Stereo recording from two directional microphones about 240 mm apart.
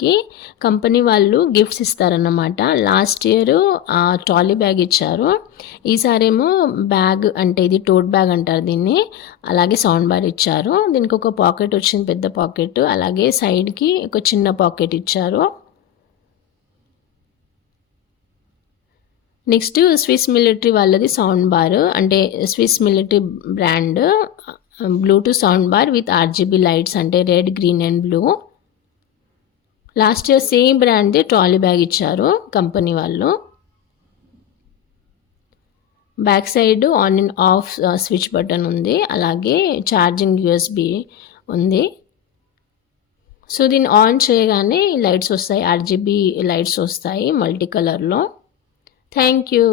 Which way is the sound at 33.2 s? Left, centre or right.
Left.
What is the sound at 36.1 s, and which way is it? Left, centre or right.
A woman's voice, left.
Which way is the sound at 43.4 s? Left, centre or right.
Left.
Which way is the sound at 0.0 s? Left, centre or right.
Left.